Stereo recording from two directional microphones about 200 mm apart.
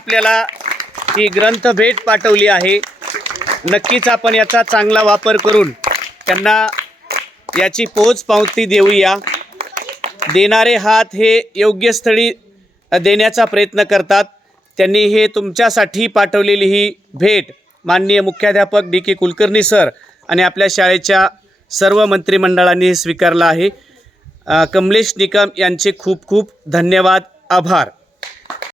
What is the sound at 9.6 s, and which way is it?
Clapping, 35° right (ahead or behind).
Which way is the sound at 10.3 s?
Centre (ahead or behind).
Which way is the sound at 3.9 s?
5° left (ahead or behind).